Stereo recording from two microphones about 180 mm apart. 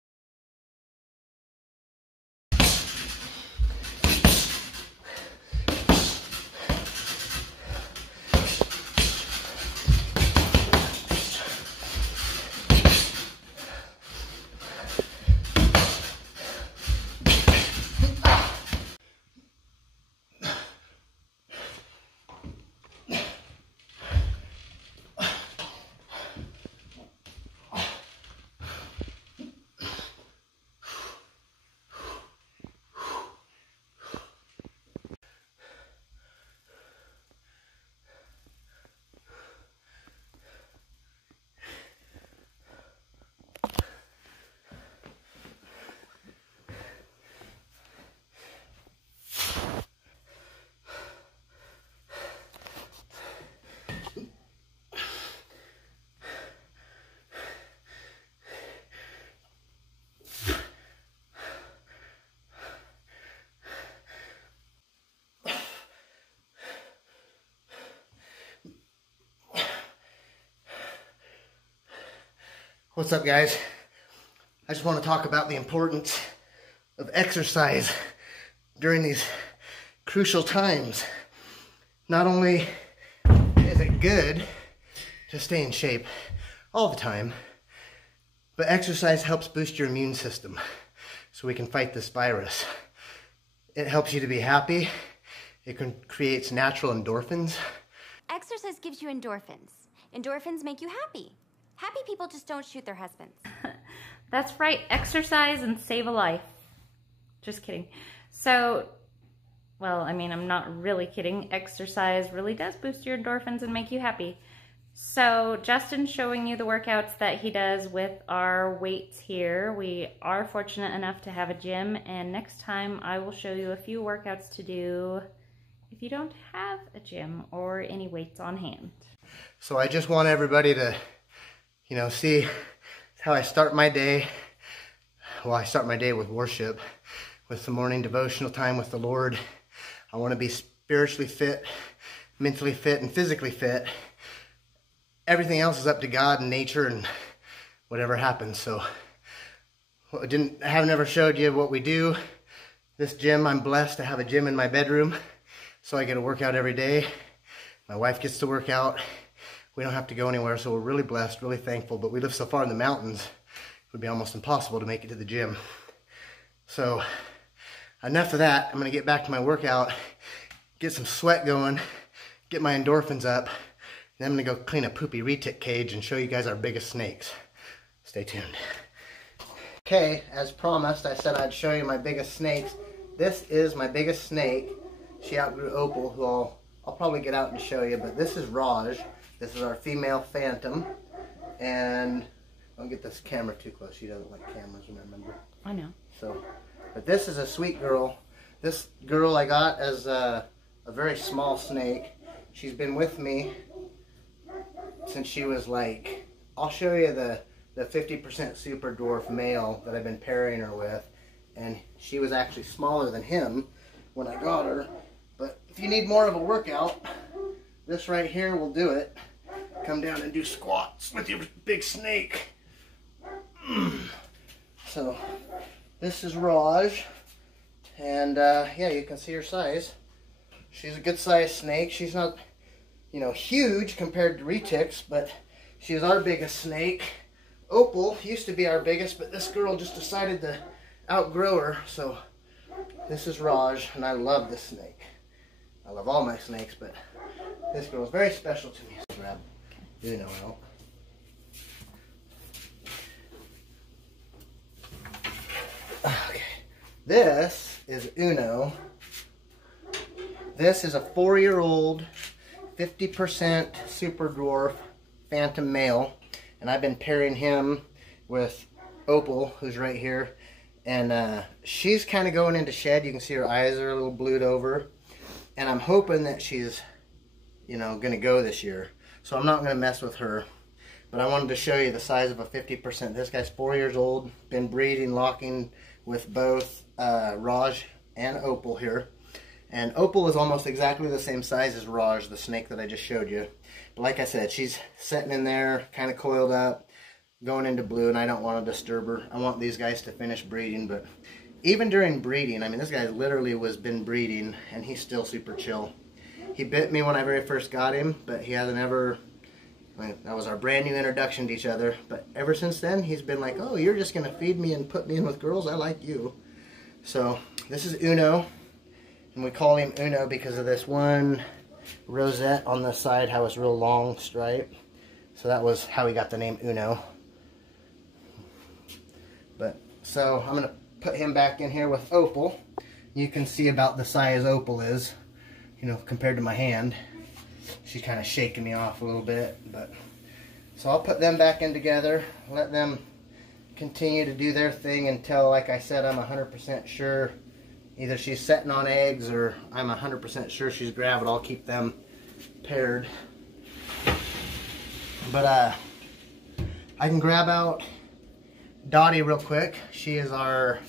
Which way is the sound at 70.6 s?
10° left (ahead or behind).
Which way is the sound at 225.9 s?
Centre (ahead or behind).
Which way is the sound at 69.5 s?
Centre (ahead or behind).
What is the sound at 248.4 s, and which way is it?
Speech, 5° left (ahead or behind).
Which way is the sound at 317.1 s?
Centre (ahead or behind).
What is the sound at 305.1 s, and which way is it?
Speech, 5° right (ahead or behind).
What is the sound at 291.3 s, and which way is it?
Speech, centre (ahead or behind).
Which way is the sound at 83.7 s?
Centre (ahead or behind).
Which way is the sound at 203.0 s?
5° left (ahead or behind).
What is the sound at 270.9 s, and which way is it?
Speech, centre (ahead or behind).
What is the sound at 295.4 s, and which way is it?
Speech, 5° right (ahead or behind).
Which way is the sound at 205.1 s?
10° left (ahead or behind).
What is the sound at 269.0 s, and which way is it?
Speech, centre (ahead or behind).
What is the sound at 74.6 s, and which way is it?
Speech, centre (ahead or behind).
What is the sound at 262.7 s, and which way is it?
Speech, 5° left (ahead or behind).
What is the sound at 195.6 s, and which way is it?
Speech, 5° left (ahead or behind).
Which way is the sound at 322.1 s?
30° right (ahead or behind).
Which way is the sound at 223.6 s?
Centre (ahead or behind).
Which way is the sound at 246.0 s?
Centre (ahead or behind).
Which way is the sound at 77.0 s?
Centre (ahead or behind).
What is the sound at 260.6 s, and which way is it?
Speech, 5° left (ahead or behind).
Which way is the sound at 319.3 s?
5° right (ahead or behind).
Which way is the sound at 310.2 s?
5° right (ahead or behind).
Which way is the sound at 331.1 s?
55° left (ahead or behind).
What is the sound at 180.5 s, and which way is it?
Speech, 15° left (ahead or behind).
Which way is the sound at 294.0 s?
45° right (ahead or behind).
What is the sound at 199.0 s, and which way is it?
Speech, 5° left (ahead or behind).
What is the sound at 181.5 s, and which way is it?
Speech, 5° left (ahead or behind).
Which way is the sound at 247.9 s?
5° left (ahead or behind).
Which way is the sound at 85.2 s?
Centre (ahead or behind).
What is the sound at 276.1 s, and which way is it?
Speech, 10° right (ahead or behind).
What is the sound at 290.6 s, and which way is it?
Speech, 40° right (ahead or behind).